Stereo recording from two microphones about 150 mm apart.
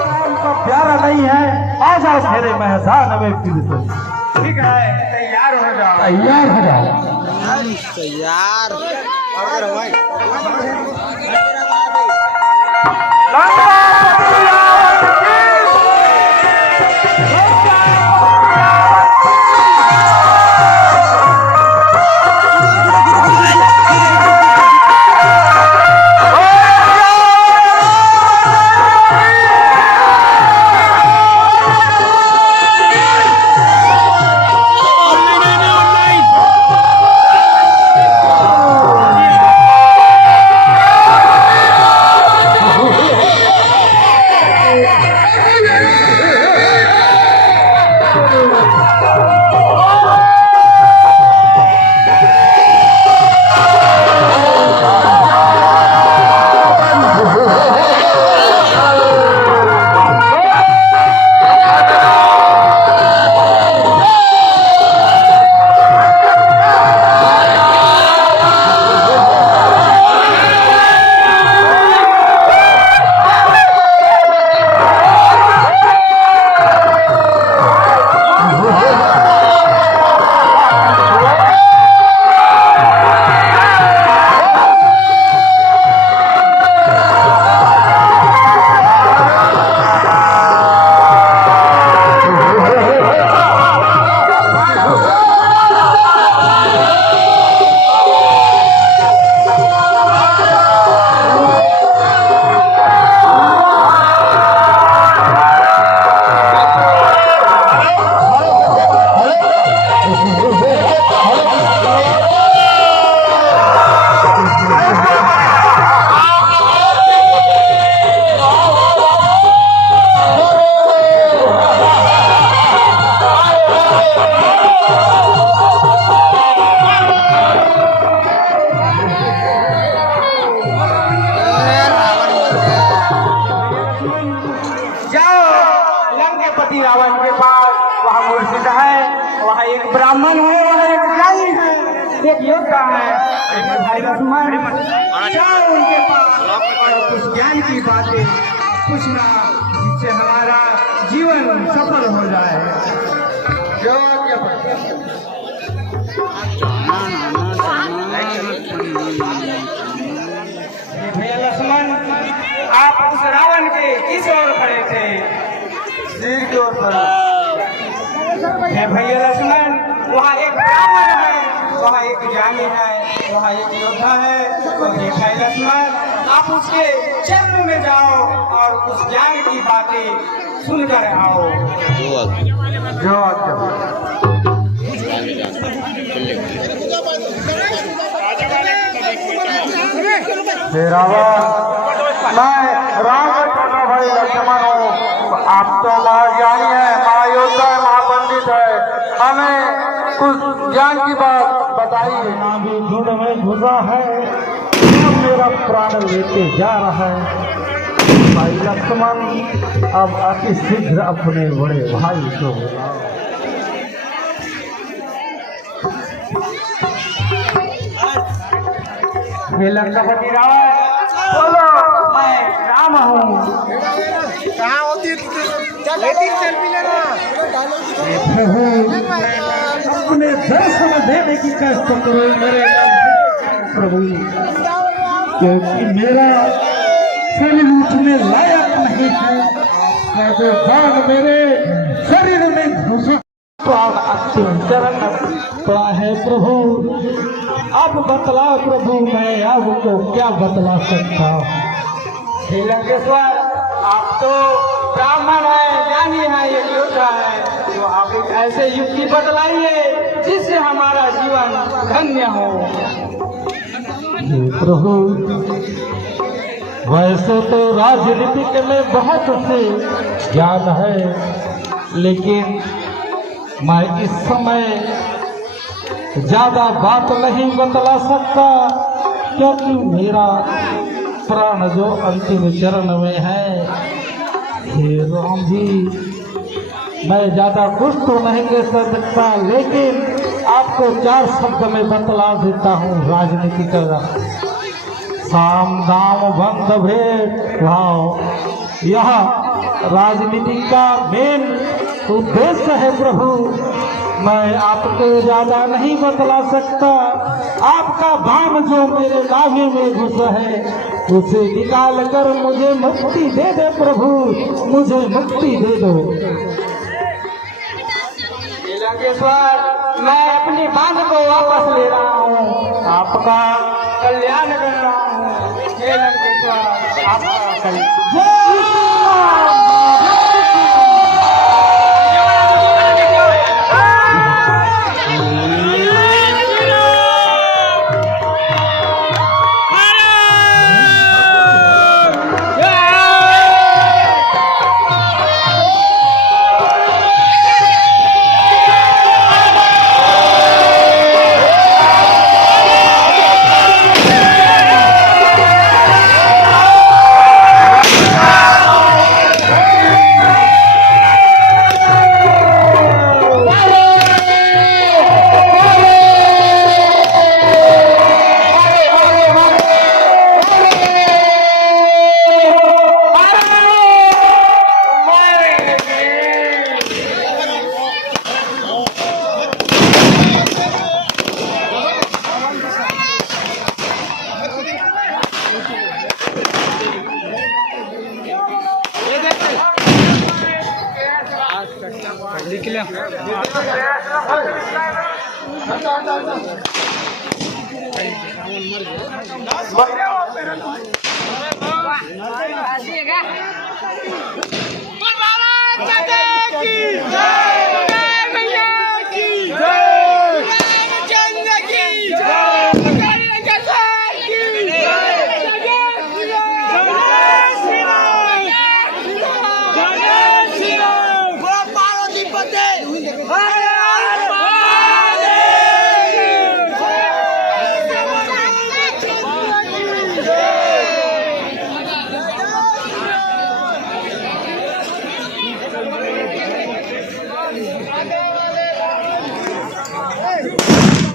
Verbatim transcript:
उनका प्यारा नहीं है, आ जाओ मेरे महजान में फिर से। ठीक है, तैयार हो जाओ, तैयार हो जाओ, तैयार। रावण के पास वहाँ मुर्शिद है, वहाँ एक ब्राह्मण है, वहाँ एक ज्ञानी है, एक योद्धा है, एक भाई लक्ष्मण। जाओ उनके पास और कुछ ज्ञान की बातें पूछना, जिससे हमारा जीवन सफल हो जाए। जो भैया लक्ष्मण, आप उस रावण के किस ओर खड़े थे? सिर के ऊपर। भैया लक्ष्मण, वहाँ एक ब्राह्मण है, वहाँ एक ज्ञानी है, वहाँ एक योद्धा है। तो भाई लक्ष्मण, आप उसके चरण में जाओ और उस ज्ञान की बातें सुनकर आओ। जो रावण, मैं राम का भाई लक्ष्मण हूँ। आप तो महाज्ञानी है, महायोद्धा है, महापंडित है, हमें कुछ ज्ञान की बात बताइए। अभी झुंड में घुसा है, मेरा प्राण लेते जा रहा है। भाई लक्ष्मण, अब अति शीघ्र अपने बड़े भाई को बुलाओ। हे लंकापति रावण, बोलो, मैं राम हूँ। कहाँ होती है सेल्फी लेना? अपने दर्शन देने की कष्ट करो मेरे प्रभु, क्योंकि मेरा शरीर उठने लायक नहीं है। मेरे शरीर में घुसा प्राण चरण है प्रभु। अब बतला प्रभु मैं अब तो क्या बतला सकता हूँ। लंकेश्वर आप तो ब्राह्मण है, ज्ञानी है, ये योद्धा है, तो आप एक ऐसे युक्ति बतलाइए जिससे हमारा जीवन धन्य हो। प्रभु वैसे तो राजनीति में बहुत से ज्ञान है, लेकिन मैं इस समय ज्यादा बात नहीं बतला सकता, क्योंकि मेरा प्राण जो अंतिम चरण में है। हे राम जी, मैं ज्यादा कुछ तो नहीं कह सकता, लेकिन आपको चार शब्द में बतला देता हूँ राजनीति का। साम दाम बंद भेद भाव, यह राजनीति का मेन उद्देश्य है प्रभु। मैं आपको ज्यादा नहीं बतला सकता। आपका बाम जो मेरे नाभि में घुसा है उसे निकाल कर मुझे मुक्ति दे दे प्रभु, मुझे मुक्ति दे दो। लंकेश्वर मैं अपनी बांध को वापस ले रहा हूँ, आपका कल्याण कर रहा हूँ। हे लंकेश्वर आपका कल्याण।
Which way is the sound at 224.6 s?
5° left (ahead or behind).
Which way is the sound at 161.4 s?
60° left (ahead or behind).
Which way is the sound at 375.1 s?
90° right.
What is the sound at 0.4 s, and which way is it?
Music, 20° right (ahead or behind).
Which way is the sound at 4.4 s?
50° left (ahead or behind).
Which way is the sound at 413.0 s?
40° left (ahead or behind).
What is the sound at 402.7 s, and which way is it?
Speech, 25° left (ahead or behind).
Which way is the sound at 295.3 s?
45° right (ahead or behind).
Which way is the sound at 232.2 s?
90° left.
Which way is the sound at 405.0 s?
40° right (ahead or behind).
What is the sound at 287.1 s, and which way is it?
A man's voice, 50° right (ahead or behind).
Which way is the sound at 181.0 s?
60° left (ahead or behind).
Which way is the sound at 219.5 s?
65° left (ahead or behind).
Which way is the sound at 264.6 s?
35° right (ahead or behind).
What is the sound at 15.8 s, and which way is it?
Run, 50° left (ahead or behind).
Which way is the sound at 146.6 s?
70° left (ahead or behind).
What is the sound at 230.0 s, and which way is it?
A man's voice, 75° left (ahead or behind).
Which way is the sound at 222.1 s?
35° left (ahead or behind).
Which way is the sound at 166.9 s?
45° right (ahead or behind).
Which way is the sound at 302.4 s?
50° right (ahead or behind).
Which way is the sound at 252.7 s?
45° right (ahead or behind).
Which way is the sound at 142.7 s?
10° left (ahead or behind).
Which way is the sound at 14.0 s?
20° right (ahead or behind).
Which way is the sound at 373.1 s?
70° right (ahead or behind).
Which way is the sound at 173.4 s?
60° left (ahead or behind).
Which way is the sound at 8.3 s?
40° left (ahead or behind).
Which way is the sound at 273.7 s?
45° right (ahead or behind).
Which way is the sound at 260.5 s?
50° right (ahead or behind).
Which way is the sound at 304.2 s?
45° right (ahead or behind).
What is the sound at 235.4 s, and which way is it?
A man's voice, 75° left (ahead or behind).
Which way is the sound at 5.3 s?
90° left.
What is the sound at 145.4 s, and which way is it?
A man's voice, 75° left (ahead or behind).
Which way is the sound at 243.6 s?
45° right (ahead or behind).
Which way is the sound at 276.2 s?
45° right (ahead or behind).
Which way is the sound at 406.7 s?
20° right (ahead or behind).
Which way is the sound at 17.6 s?
55° left (ahead or behind).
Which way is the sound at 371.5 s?
80° right.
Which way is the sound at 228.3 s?
90° left.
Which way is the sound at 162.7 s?
55° left (ahead or behind).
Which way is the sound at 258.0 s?
45° right (ahead or behind).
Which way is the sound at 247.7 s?
45° right (ahead or behind).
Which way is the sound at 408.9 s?
25° left (ahead or behind).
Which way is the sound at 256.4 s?
45° right (ahead or behind).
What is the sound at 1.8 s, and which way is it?
Speech, centre (ahead or behind).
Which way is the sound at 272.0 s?
45° right (ahead or behind).